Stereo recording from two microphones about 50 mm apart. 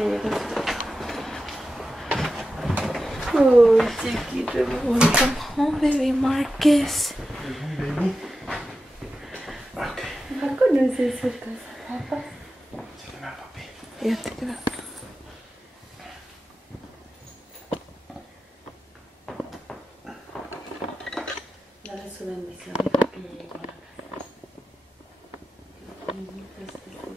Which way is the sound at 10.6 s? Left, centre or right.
Right.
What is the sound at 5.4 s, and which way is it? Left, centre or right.
Speech, centre.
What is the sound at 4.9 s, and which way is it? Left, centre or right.
Speech, centre.